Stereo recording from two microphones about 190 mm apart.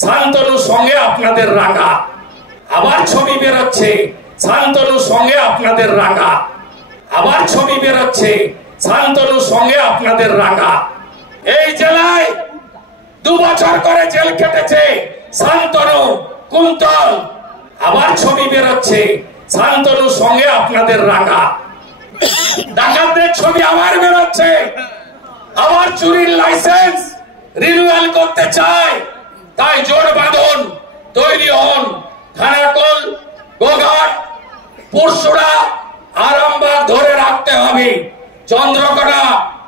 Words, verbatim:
শান্তনুর সঙ্গে আপনাদের রাঙা, আবার ছবি বেরোচ্ছে শান্তনুর সঙ্গে আপনাদের রাঙা, আবার ছবি বেরোচ্ছে শান্তনুর সঙ্গে আপনাদের রাঙা। এই জেলায় দু বছর করে জেল কেটেছে শান্তনু কুন্তল, আবার ছবি বেরোচ্ছে শান্তনুর সঙ্গে আপনাদের রাঙা। ডাকাতদের ছবি আবার বেরোচ্ছে, আবার চুরির লাইসেন্স রিনিউয়াল করতে চায়, তাই জোট বাঁধন তৈরি হন। খানাকুল, গোঘাট, পুরসুরা, আরামবাগ ধরে রাখতে হবে। চন্দ্রকোনা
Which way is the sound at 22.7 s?
60° right (ahead or behind).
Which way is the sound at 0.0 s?
60° right (ahead or behind).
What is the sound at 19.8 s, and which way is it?
A man's voice, 60° right (ahead or behind).